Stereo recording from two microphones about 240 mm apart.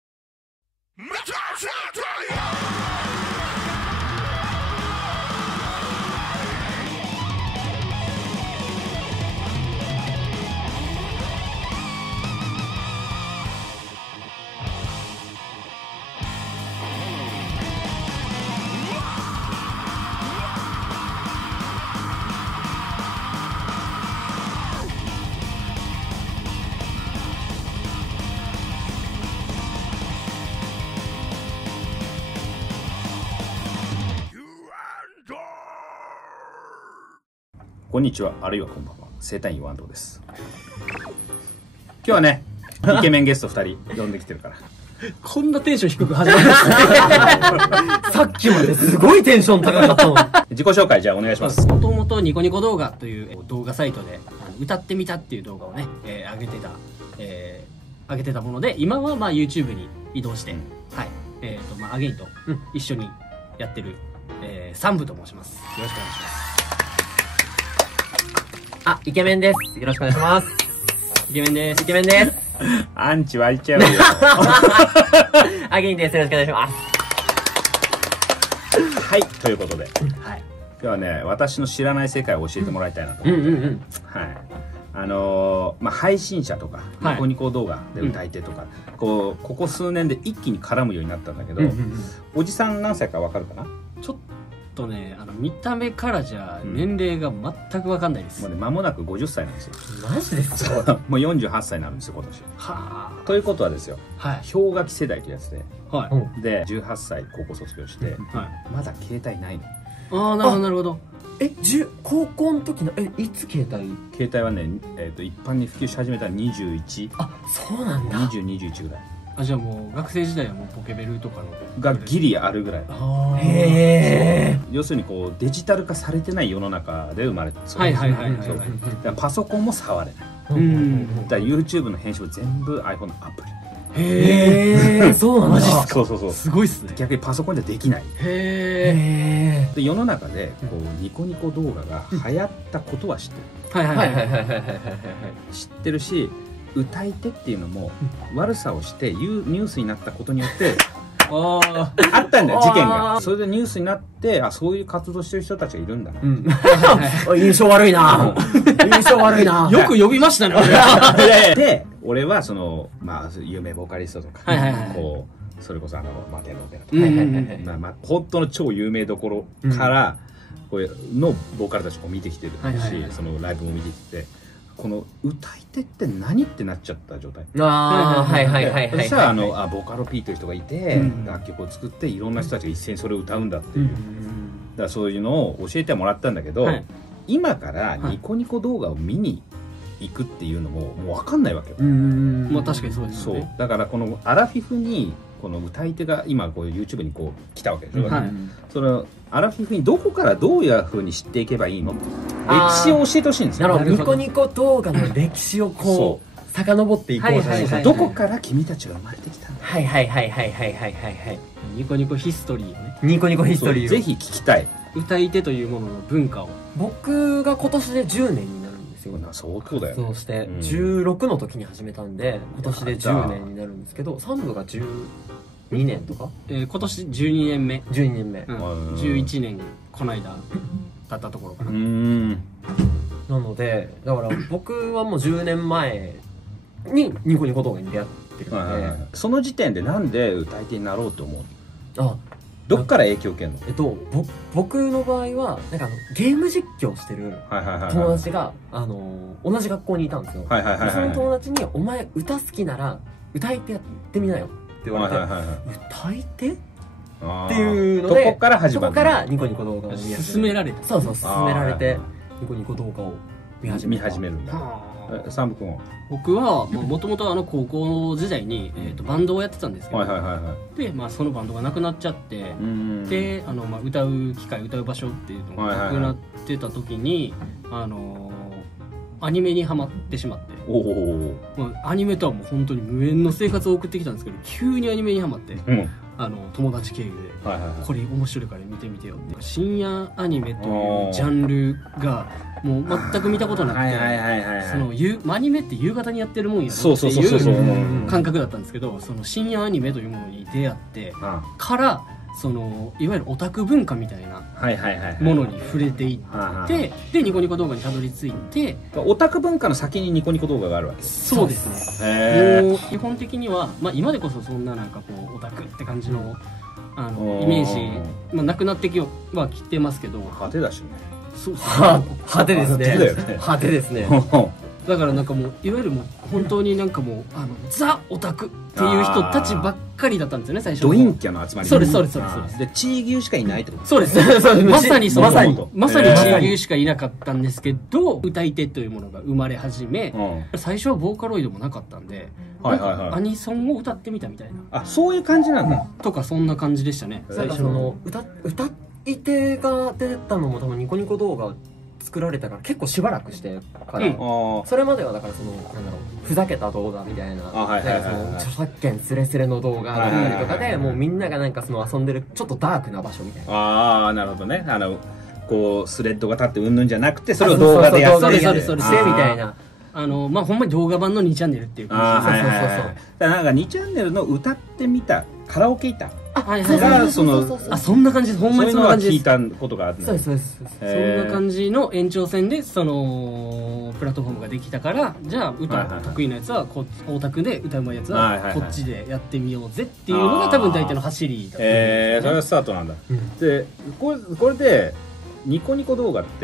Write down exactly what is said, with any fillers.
こんにちは、あるいはこんばんは。生体院ワンドです。今日はね、イケメンゲストふたり呼んできてるから。こんなテンション低く始まりましたね。さっきまですごいテンション高かったの。自己紹介じゃあお願いします。もともとニコニコ動画という動画サイトで歌ってみたっていう動画をね、えー、上げてた、えー、上げてたもので、今はまあ YouTube に移動して、うん、はい、えっ、ー、とまあアゲインと一緒にやってる、えー、サンブと申します。よろしくお願いします。あ、イケメンです。よろしくお願いします。イケメンです。イケメンです。アンチ湧いちゃうよ。アゲインです。よろしくお願いします。はい、ということで、はい、今日はね、私の知らない世界を教えてもらいたいなと思って、はい、あのー、まあ配信者とかニコニコ動画で歌い手とか、うん、こうここ数年で一気に絡むようになったんだけど、おじさん何歳かわかるかな？ちょっとね、あの見た目からじゃ年齢が全く分かんないです、うん、もうね間もなくごじゅっさいなんですよ。マジですか？もうよんじゅうはっさいになるんですよ今年。はあ。ということはですよ、はい、氷河期世代というやつで、はい、でじゅうはっさい高校卒業して、はい、まだ携帯ないの。ああ、なるほどなるほど。え、高校の時のえいつ携帯？携帯はね、えー、と一般に普及し始めたらにじゅういち。あ、そうなんだ。にじゅう、にじゅういちぐらい。あ、じゃあもう学生時代はもうポケベルとかのがギリあるぐらい。へえ。要するにこうデジタル化されてない世の中で生まれた。はいはいはいはい。パソコンも触れない。うん。だから YouTube の編集も全部 iPhone のアプリ。へえ。そうなんだ。そうそうそう。すごいっすね。逆にパソコンじゃできない。へえ。で世の中でこうニコニコ動画が流行ったことは知ってる。はいはいはいはいはいはい。知ってるし。歌い手っていうのも悪さをしてニュースになったことによってあったんだよ、事件が。それでニュースになって、あ、そういう活動してる人たちがいるんだな。印象悪いな。印象悪いな。よく呼びましたね。で俺はそのまあ有名ボーカリストとかこうそれこそあのマテロオペラとかまあ本当の超有名どころからこれのボーカルたちも見てきてるし、そのライブも見てきて、この歌い手って何ってなっちゃった状態。ああ、はいはいはいはい。そしたらあのあボカロ P という人がいて、楽曲を作っていろんな人たちが一斉にそれを歌うんだっていう、だからそういうのを教えてもらったんだけど、今からニコニコ動画を見に行くっていうのももう分かんないわけよ。まあ確かにそうですよね。そうだからこのアラフィフにこの歌い手が今こう YouTube にこう来たわけでしょ。そのアラフィフにどこからどういうふうに知っていけばいいのって歴史を教えてほしいんですよ。なるほど。ニコニコ動画の歴史をこう遡っていこうじゃないですか。どこから君たちが生まれてきたんだ。はいはいはいはいはいはいはいはい。 ニコニコヒストリーをね。ニコニコヒストリーをぜひ聞きたい。歌い手というものの文化を。僕が今年でじゅうねんになるんですよ。相当だよね。そうしてじゅうろくの時に始めたんで、今年でじゅうねんになるんですけど、さん部がじゅうにねんとか、えー、今年じゅうにねんめ。じゅうにねんめ、うん、じゅういちねんこの間だったところかな。うんなのでだから僕はもうじゅうねんまえにニコニコ動画に出会ってるので、その時点でなんで歌い手になろうと思う？あどっから影響を受けるの？えっとぼ僕の場合はなんかあのゲーム実況してる友達があの同じ学校にいたんですよ。その友達に「お前歌好きなら歌い手やってみなよ」って言われて「歌い手？」っていうのでそこから始まる。そこからニコニコ動画を見始める。勧められてそうそう勧められてニコニコ動画を見始め見始めるんだ。サム君は僕はもともと高校時代に、えー、とバンドをやってたんですけど、で、まあ、そのバンドがなくなっちゃって、であの、まあ、歌う機会歌う場所っていうのがなくなってた時に、あのー、アニメにハマってしまって、お、まあ、アニメとはもう本当に無縁の生活を送ってきたんですけど、急にアニメにハマって、うん、あの友達経由で、これ面白いから見てみてよって、深夜アニメというジャンルがもう全く見たことなくて、そのアニメって夕方にやってるもんやろっていう感覚だったんですけど、その深夜アニメというものに出会ってから、そのいわゆるオタク文化みたいなものに触れていって、でニコニコ動画にたどり着いて、オタク文化の先にニコニコ動画があるわけです。そうですね。もう基本的には、まあ、今でこそそんななんかこうオタクって感じの、あのイメージ、まあ、なくなってきはきてますけど、派手だしね。そう派手ですね。派手ですね。だからなんかもういわゆるもう本当になんかもうあのザオタクっていう人たちばっかりだったんですよね、最初。ド陰キャの集まり。そうですそうですそうです。でチー牛しかいないってこと。そうです。まさにそのまさにまさにチー牛しかいなかったんですけど、歌い手というものが生まれ始め、最初はボーカロイドもなかったんで、アニソンを歌ってみたみたいな。あ、そういう感じなんだ。とかそんな感じでしたね。最初の歌歌い手が出たのも多分ニコニコ動画作られたから結構しばらくしてから、うん、それまではだからそのなんだろうふざけた動画みたいな著作権スレスレの動画だったりとかで、もうみんながなんかその遊んでるちょっとダークな場所みたいな。ああなるほどね。あのこうスレッドが立ってうんぬんじゃなくて、それを動画でやってみたいな。あのまあほんまに動画版のにチャンネルっていう感じ。そうそうそうそう。だからなんかにチャンネルの歌ってみたカラオケ板がそのあそんな感じです。ほんまにそんな感じです。聞いたことがある。そうですそうです。そんな感じの延長線でそのプラットフォームができたから、じゃあ歌得意なやつはこ大田区で歌うまいやつはこっちでやってみようぜっていうのが多分大体の走りだった。ええそれがスタートなんだ。でこれこれでニコニコ動画って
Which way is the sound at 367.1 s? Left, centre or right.
Centre.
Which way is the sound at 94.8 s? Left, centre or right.
Centre.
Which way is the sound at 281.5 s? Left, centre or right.
Centre.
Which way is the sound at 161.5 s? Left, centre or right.
Centre.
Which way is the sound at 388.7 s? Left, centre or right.
Centre.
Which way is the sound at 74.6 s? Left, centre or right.
Centre.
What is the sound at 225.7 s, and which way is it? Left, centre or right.
A man's voice, centre.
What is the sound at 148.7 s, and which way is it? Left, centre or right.
Speech, centre.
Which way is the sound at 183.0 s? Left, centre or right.
Centre.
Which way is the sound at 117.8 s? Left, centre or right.
Centre.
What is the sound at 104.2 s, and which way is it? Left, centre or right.
Speech, centre.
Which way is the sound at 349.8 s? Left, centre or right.
Centre.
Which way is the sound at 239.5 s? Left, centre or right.
Centre.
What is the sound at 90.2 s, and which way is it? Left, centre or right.
Speech, centre.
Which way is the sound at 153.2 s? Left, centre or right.
Centre.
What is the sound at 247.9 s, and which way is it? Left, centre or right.
Speech, centre.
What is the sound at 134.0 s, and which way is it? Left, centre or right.
Speech, centre.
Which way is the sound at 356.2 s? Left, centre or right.
Centre.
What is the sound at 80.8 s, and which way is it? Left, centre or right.
Speech, centre.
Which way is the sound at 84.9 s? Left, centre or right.
Centre.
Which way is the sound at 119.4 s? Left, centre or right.
Centre.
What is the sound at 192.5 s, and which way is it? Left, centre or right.
Speech, centre.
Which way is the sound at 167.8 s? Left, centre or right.
Centre.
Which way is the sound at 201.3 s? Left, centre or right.
Centre.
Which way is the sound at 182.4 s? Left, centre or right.
Centre.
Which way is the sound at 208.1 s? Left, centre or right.
Centre.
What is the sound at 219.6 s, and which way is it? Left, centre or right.
Speech, centre.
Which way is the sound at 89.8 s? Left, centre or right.
Centre.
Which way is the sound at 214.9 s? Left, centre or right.
Centre.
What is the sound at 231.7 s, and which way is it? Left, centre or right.
Cattle, centre.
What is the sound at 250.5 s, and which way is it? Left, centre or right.
Speech, centre.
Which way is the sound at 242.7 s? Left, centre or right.
Centre.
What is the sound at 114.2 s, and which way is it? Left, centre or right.
Speech, centre.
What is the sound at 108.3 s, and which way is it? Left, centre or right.
Speech, centre.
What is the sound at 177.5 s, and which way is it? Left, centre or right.
Mantra, centre.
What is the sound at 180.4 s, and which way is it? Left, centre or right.
Speech, centre.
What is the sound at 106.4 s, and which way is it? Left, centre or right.
Speech, centre.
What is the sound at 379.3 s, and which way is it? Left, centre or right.
Speech, centre.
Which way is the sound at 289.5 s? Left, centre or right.
Centre.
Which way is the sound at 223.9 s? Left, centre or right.
Centre.